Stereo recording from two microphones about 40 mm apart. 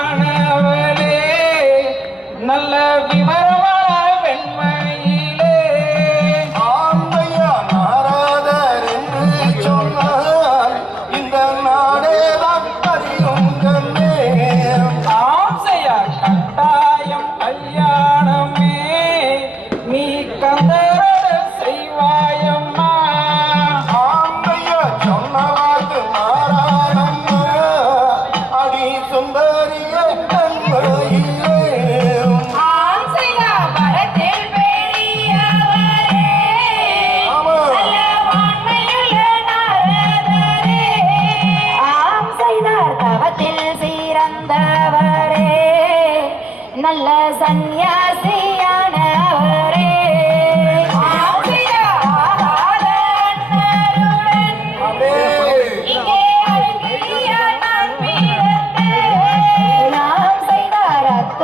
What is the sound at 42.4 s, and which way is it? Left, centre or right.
Music, right.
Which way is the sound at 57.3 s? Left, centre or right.
Right.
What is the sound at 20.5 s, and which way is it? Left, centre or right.
Music, right.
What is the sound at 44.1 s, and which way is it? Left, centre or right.
Music, right.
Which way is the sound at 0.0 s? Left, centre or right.
Right.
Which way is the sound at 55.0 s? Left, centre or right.
Right.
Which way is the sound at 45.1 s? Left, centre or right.
Right.